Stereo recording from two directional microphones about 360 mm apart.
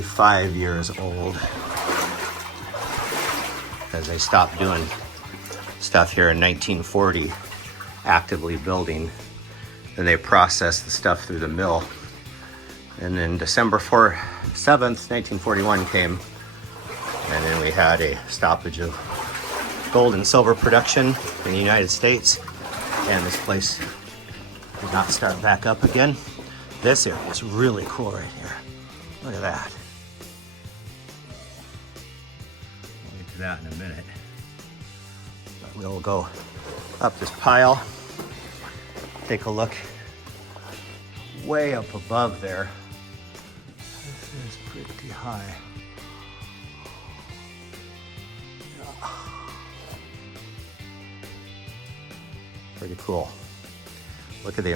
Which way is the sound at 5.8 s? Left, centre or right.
Centre.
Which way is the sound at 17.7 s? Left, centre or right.
Centre.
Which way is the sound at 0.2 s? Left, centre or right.
Centre.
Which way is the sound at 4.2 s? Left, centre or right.
Centre.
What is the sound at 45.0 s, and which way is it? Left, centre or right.
Speech, centre.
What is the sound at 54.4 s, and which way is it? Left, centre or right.
Speech, centre.